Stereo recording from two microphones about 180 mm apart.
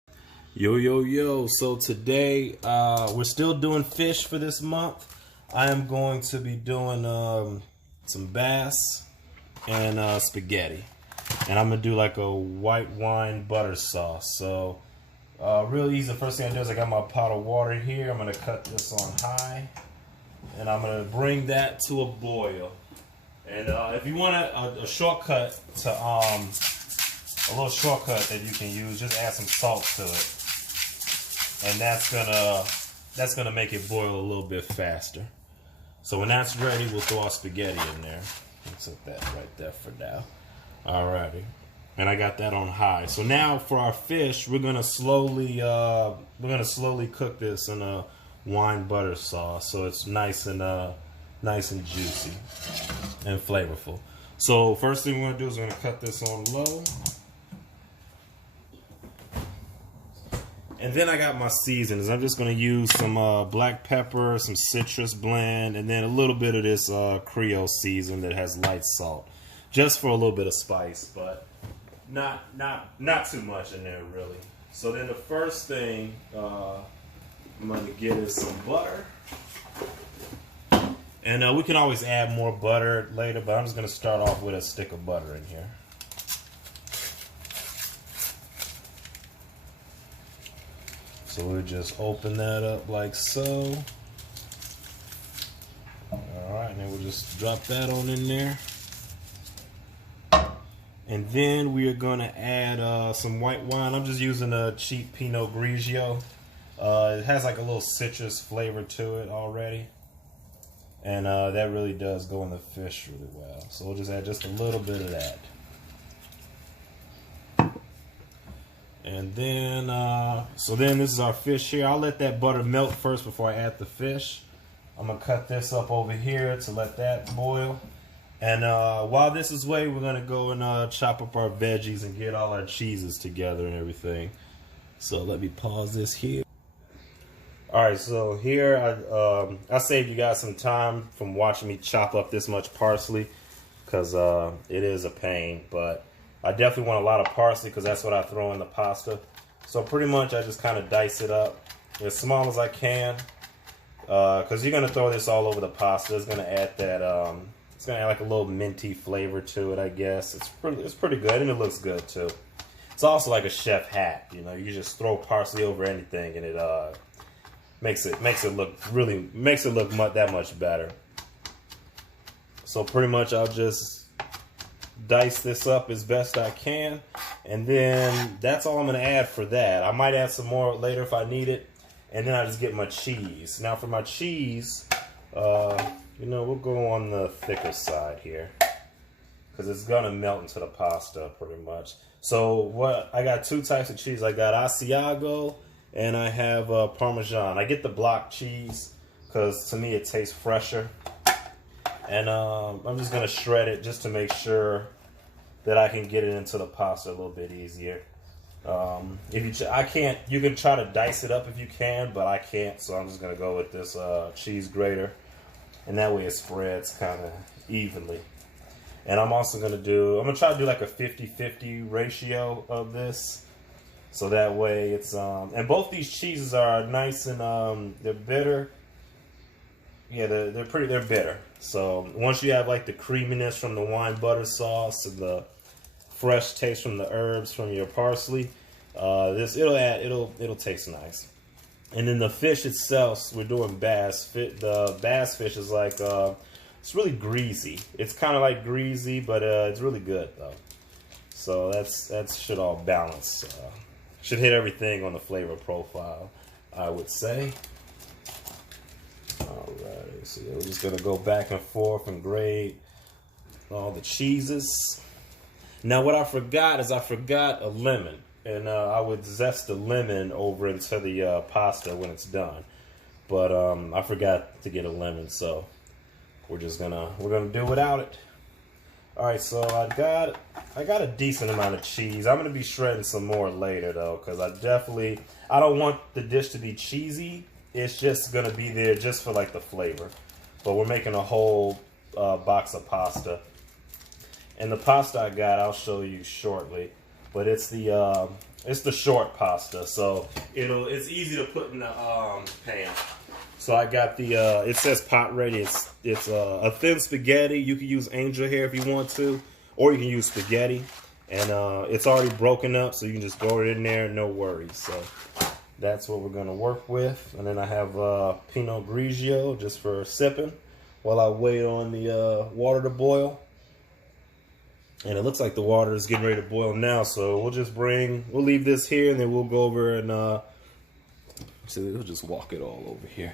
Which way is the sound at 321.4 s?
45° right (ahead or behind).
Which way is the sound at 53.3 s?
30° right (ahead or behind).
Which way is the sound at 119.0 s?
30° right (ahead or behind).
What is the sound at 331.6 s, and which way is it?
Speech, 20° right (ahead or behind).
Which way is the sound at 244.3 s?
30° right (ahead or behind).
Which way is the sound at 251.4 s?
25° right (ahead or behind).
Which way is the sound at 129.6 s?
35° right (ahead or behind).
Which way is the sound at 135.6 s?
35° right (ahead or behind).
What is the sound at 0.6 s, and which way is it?
A man's voice, 5° right (ahead or behind).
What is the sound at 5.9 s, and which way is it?
Speech, 30° right (ahead or behind).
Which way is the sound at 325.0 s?
30° right (ahead or behind).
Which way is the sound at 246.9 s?
25° right (ahead or behind).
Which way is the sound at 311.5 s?
35° right (ahead or behind).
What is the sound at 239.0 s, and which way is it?
Speech, 35° right (ahead or behind).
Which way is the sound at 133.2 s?
40° right (ahead or behind).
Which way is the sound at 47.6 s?
40° right (ahead or behind).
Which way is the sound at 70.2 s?
60° right (ahead or behind).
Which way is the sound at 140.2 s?
30° right (ahead or behind).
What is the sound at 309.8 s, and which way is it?
Speech, 40° right (ahead or behind).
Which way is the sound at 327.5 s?
25° right (ahead or behind).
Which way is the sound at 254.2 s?
30° right (ahead or behind).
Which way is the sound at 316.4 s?
15° right (ahead or behind).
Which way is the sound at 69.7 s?
35° right (ahead or behind).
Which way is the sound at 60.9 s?
80° right.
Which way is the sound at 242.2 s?
30° right (ahead or behind).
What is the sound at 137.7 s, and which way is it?
Speech, 30° right (ahead or behind).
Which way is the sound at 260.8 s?
25° right (ahead or behind).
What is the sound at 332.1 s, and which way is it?
Speech, 5° right (ahead or behind).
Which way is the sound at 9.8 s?
40° right (ahead or behind).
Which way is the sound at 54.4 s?
45° right (ahead or behind).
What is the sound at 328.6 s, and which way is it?
Speech, 40° right (ahead or behind).